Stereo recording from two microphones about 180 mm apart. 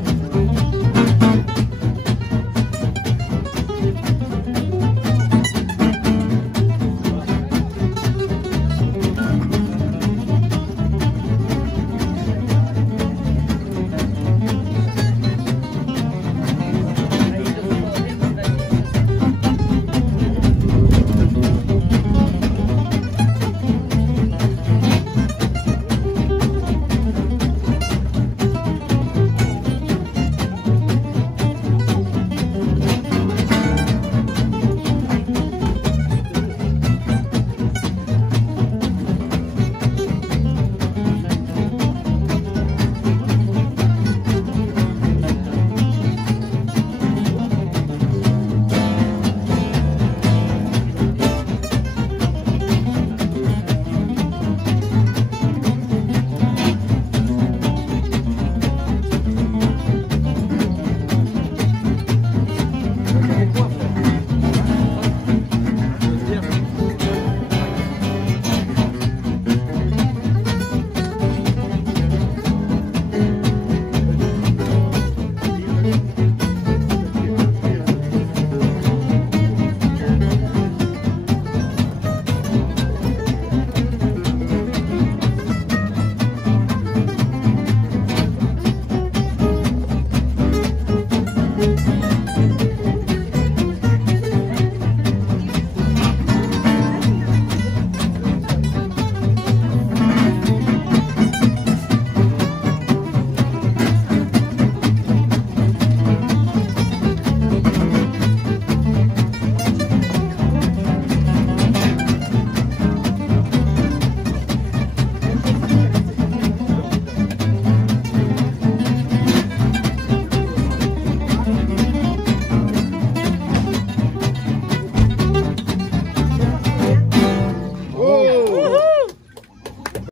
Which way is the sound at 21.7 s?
5° right (ahead or behind).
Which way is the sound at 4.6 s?
5° right (ahead or behind).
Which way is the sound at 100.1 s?
5° right (ahead or behind).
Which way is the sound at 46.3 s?
5° right (ahead or behind).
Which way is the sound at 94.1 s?
5° right (ahead or behind).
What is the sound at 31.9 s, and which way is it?
Music, 5° right (ahead or behind).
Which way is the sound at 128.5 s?
10° right (ahead or behind).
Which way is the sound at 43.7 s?
5° right (ahead or behind).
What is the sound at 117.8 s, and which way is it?
Music, 5° right (ahead or behind).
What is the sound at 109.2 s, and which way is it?
Music, centre (ahead or behind).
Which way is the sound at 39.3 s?
5° right (ahead or behind).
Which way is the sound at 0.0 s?
5° right (ahead or behind).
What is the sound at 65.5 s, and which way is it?
Music, 5° right (ahead or behind).